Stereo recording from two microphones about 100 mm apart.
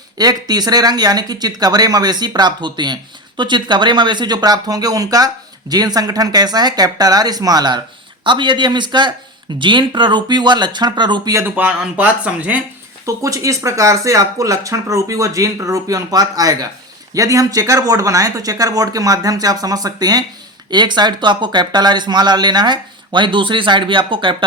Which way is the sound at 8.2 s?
50° right (ahead or behind).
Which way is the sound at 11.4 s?
15° right (ahead or behind).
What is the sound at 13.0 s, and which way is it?
Speech, 35° right (ahead or behind).